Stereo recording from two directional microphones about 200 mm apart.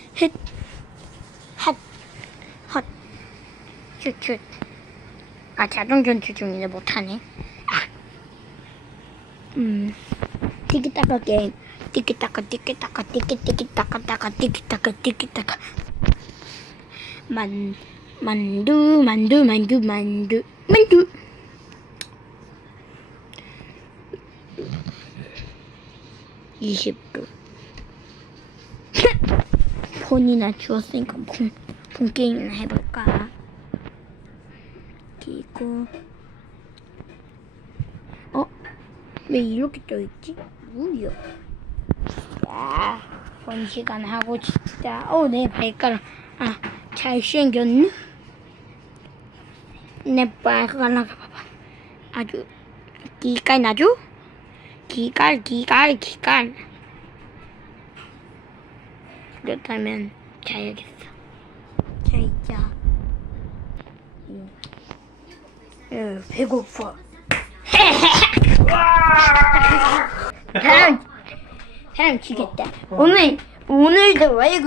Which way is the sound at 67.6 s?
5° left (ahead or behind).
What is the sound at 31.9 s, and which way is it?
Speech, 10° left (ahead or behind).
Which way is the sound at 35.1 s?
35° left (ahead or behind).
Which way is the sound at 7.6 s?
5° left (ahead or behind).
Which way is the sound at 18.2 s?
20° left (ahead or behind).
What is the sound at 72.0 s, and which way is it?
Speech, 5° left (ahead or behind).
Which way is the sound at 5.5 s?
10° left (ahead or behind).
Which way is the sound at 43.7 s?
10° right (ahead or behind).